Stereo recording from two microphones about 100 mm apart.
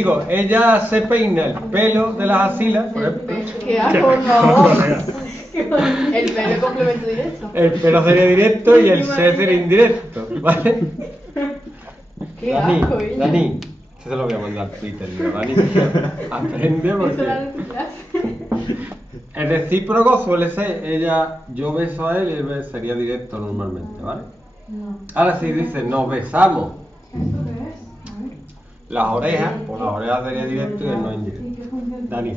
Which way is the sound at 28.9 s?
15° right (ahead or behind).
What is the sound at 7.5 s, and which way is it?
A man's voice, 20° right (ahead or behind).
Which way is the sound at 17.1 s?
10° left (ahead or behind).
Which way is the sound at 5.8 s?
Centre (ahead or behind).